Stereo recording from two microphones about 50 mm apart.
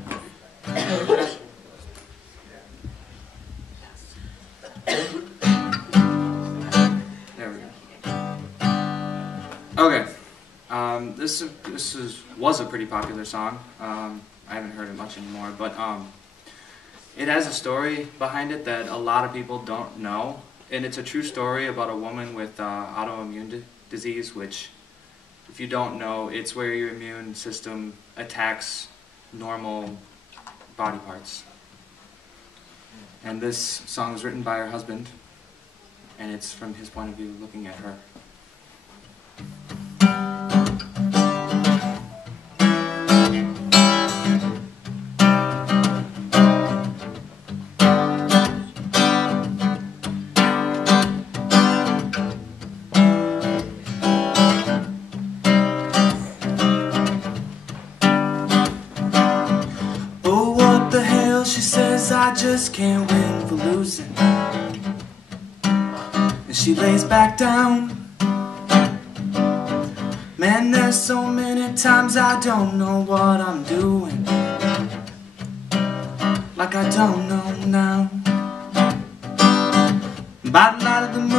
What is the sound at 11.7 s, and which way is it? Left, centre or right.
Speech, centre.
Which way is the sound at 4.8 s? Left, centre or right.
Centre.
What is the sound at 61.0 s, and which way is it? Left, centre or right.
Music, centre.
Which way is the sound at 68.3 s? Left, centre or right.
Centre.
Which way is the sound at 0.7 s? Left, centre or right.
Centre.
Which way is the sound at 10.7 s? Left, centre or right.
Centre.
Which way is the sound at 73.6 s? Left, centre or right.
Centre.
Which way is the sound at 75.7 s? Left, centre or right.
Centre.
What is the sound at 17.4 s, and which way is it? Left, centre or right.
Speech, centre.